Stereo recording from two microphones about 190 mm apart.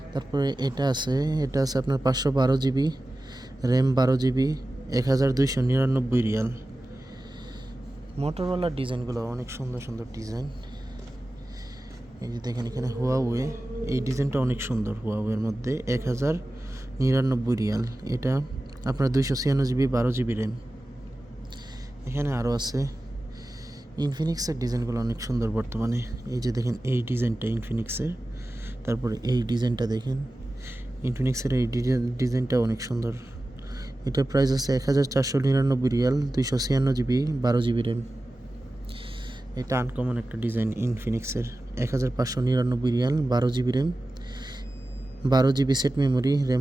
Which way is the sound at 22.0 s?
15° right (ahead or behind).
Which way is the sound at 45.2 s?
20° right (ahead or behind).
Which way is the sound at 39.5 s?
15° right (ahead or behind).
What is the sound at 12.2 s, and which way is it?
A man's voice, 20° right (ahead or behind).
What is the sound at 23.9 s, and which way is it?
Speech, 20° right (ahead or behind).